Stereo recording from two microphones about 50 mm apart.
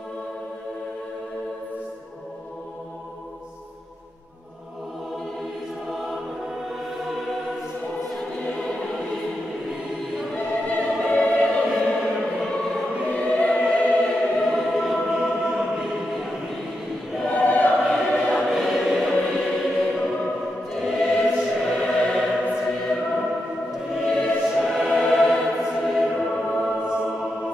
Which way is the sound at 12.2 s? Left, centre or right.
Centre.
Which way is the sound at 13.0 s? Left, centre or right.
Left.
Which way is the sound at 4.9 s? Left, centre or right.
Centre.